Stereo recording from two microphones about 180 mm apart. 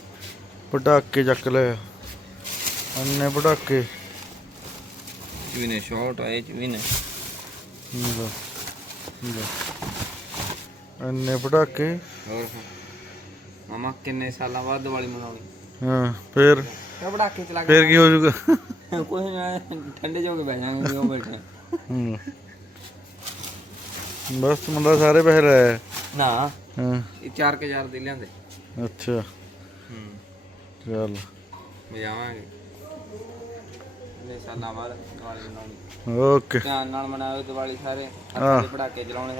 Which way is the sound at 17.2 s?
40° right (ahead or behind).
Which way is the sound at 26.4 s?
20° right (ahead or behind).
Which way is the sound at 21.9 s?
Centre (ahead or behind).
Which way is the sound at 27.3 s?
80° right.